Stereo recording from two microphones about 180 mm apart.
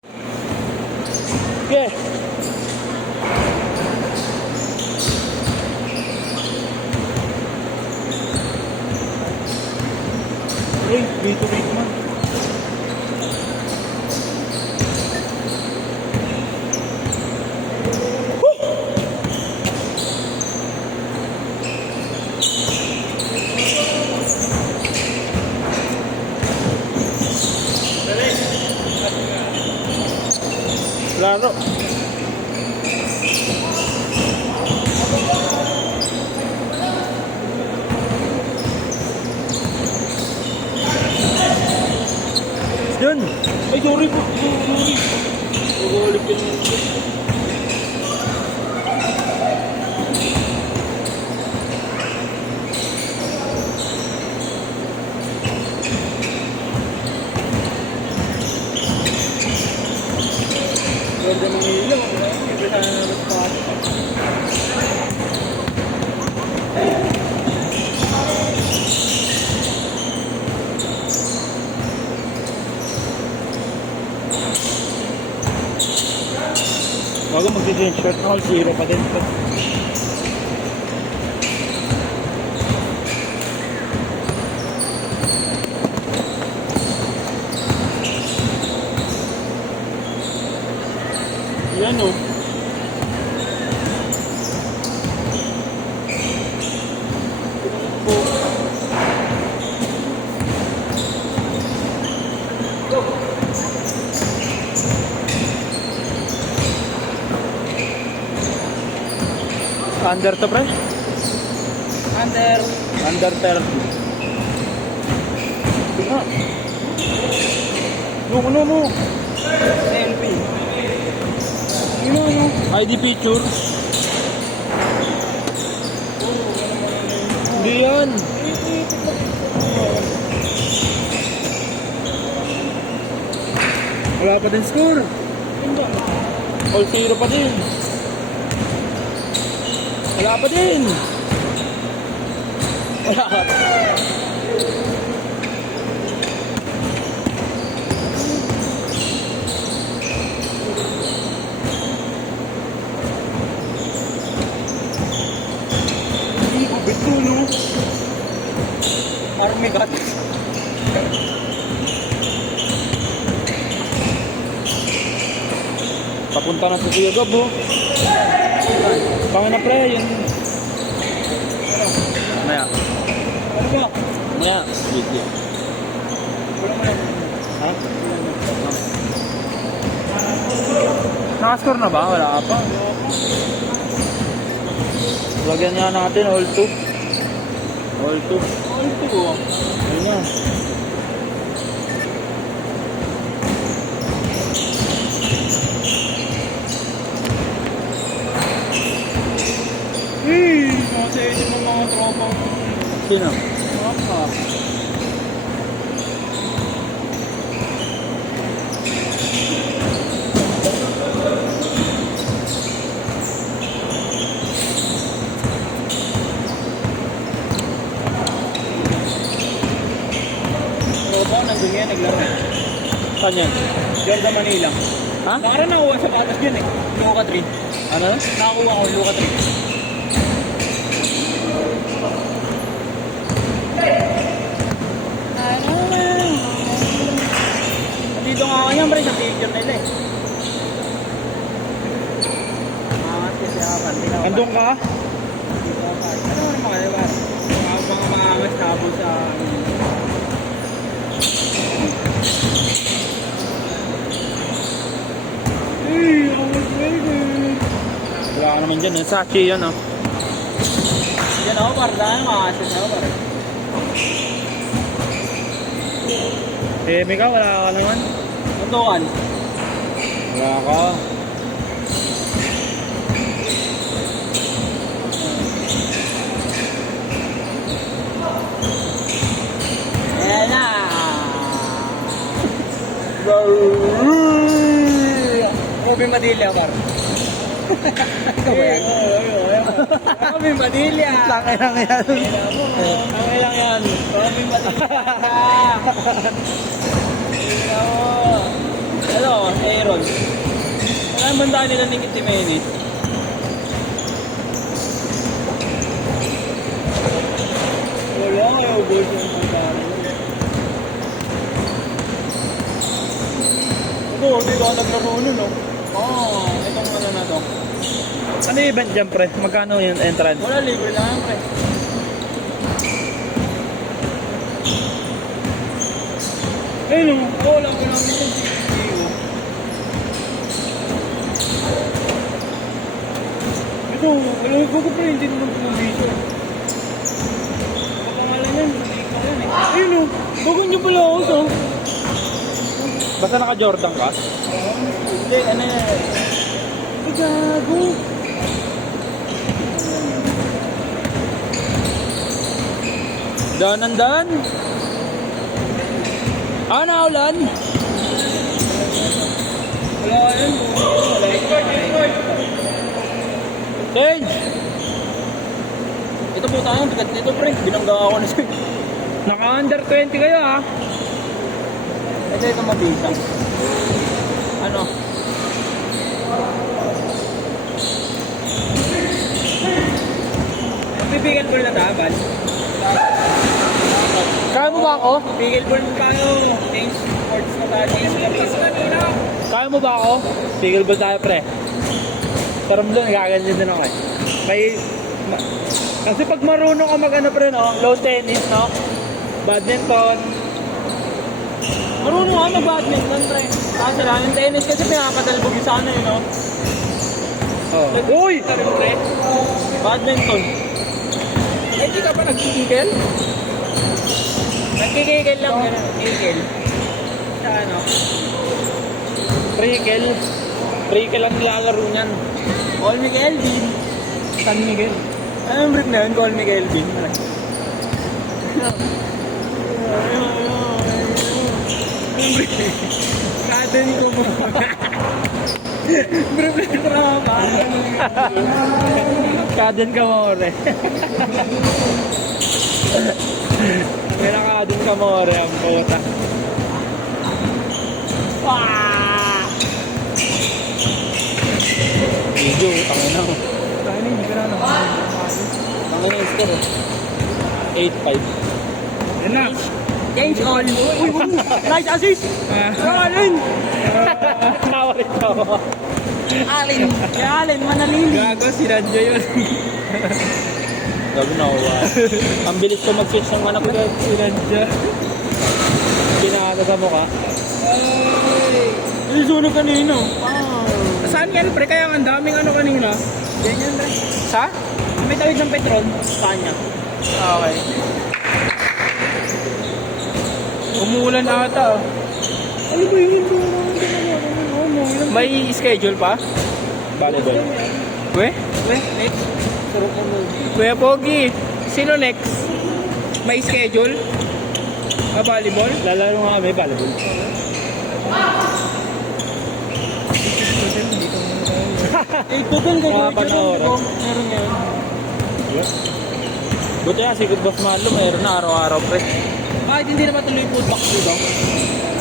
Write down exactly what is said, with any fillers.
Good. Hey, dito rin naman. Laro. Yun. Ay, sorry po. Sorry. Mag-ulit ka naman. Ganda ng ilaw. Iba sana na magpapasok. Bago mag-design shirt na all zero pa din ito. Yan o. Under to, pre? Under. Under thirty. Tingnan. No, no, no. L P. Ano, ano? I D picture. Hindi yan. Wala pa din score. All zero pa din. Wala pa din. Wala ka. Hindi ko bito, no? Army got. Papunta na sa Kuya Gab, oh. Pangan na pre, yun. Maya. Maya. Maya. Video. Ha? Nakascore na ba? Wala pa. Lagyan nga natin, all two. All two. All two. Ayun na. Hey! Nasa edit ng mga tropang... Sino? Maka. Tropa, nandun yan, naglaro. Saan yan? Jordan Manila. Ha? Parang nakuha sa patas yun eh. Luka three. Ano? Nakakuha ko, Luka three. Dito nga kanya pre sa picture nila eh. Angat kasi akan. Andun ka? Dito ka. Ano naman mga diba? Mga maangas tabo sa... Hey! Angat baby! Wala ka naman dyan. Sachi yan oh. Yan ako para dahil makasas ako pare. Eh, Mika, wala ka naman? Tuntukan? Wala ka. Ayan na. Movie Madilla, par. Ikaw ba yan? Movie Madilla. Laki lang yan. Laki lang yan. Movie Madilla. Ano, Aaron. Wala naman tayo nila ni Kitty Manny. Wala kayo, guys. Ito, dito ako naglaro nun, no? Oo, itong ano na to. Ano yung event dyan, pre? Magkano yung entrance? Wala, libre lang, pre. Ayun, no? Wala ko lang dito. Ito, alam ko ko, pre, hindi naman pumabito. Kapangalan yan, hindi ka yan eh. Ayun, no? Bagon nyo pala ako to. Basta naka-Jordan ka? Oo, hindi, ano yan. Ay, gago. Danan-dan. Ah, naulan. Wala yan. Change! Ito po tayo, bigat dito, pre. Binangga ako na sa'yo. Naka-under twenty kayo, ha? Ito, ito mabisang. Ano? Bibigil ball na taban. Kaya mo ba ako? Bibigil ball mo pa ako. Thanks, sports na tayo. Kaya mo ba ako? Bibigil ball tayo, pre. Pero mo doon, nagaganyan din ako eh. May... Ma, kasi pag marunong ka mag-ano, pre, no? Low tennis, no? Badminton. Marunong ka mag-badminton, pre. Kasi lang yung tennis kasi pinapadalbog yung sana, yun, no? Oh. So, uy! Sabi mo, pre? Badminton. Eh, di ka pa nagkikigil? Nagkikigil lang, gano'n. Kikil. Sa ano? Prikil. Prikil ang nilalaro niyan. Call me Kelvin. San Miguel. Anong break na yun? Call me Kelvin. Anong break na yun? Kada ni ko mo. Break na yun ka. Kaden ka more. May nakadun ka more ang puta. Waaah! Video, tangin na. Tangin na, hindi ka na naman. Tangin na yung score. eight five. Yan na. Change all. Uy, uy, nice assist. Alin. Tawa rin tawa. Alin. Alin, manalili. Gago, si Radyo yun. Gago na ako. Ang bilis ko mag-switch ng anak ko. Si Radyo. Pinakata sa mukha. Ay! Ay, sunog kanino. Ah. Saan yan, pre? Kaya ang daming ano kanina. Yan yan, pre. Sa? May tawid ng petrol. Saan yan? Okay. Umuulan ata, oh. Ano ba yun? May schedule pa? Volleyball. Kwe? Kwe? Next? Kuya Pogi, sino next? May schedule? Ah, volleyball? Lalaro nga kami, volleyball. Eh, tutun ka ba? Meron ngayon. Buti nga, sigod boss Malo, mayroon na araw-araw, pre. Bakit hindi na matuloy food box dito?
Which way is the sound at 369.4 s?
65° right (ahead or behind).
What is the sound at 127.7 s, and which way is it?
Basketball bounce, 40° left (ahead or behind).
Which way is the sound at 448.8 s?
20° left (ahead or behind).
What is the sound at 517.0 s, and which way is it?
Speech, 40° left (ahead or behind).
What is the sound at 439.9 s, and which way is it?
Speech, 45° right (ahead or behind).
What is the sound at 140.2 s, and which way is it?
Speech, 35° left (ahead or behind).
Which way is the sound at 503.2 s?
70° right (ahead or behind).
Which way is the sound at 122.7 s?
30° left (ahead or behind).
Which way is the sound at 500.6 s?
5° left (ahead or behind).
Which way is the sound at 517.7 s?
30° left (ahead or behind).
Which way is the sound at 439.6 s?
35° right (ahead or behind).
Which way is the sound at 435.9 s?
55° left (ahead or behind).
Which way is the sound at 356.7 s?
35° left (ahead or behind).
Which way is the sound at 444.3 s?
40° right (ahead or behind).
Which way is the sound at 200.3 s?
60° left (ahead or behind).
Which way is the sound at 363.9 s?
30° left (ahead or behind).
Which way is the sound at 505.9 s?
40° right (ahead or behind).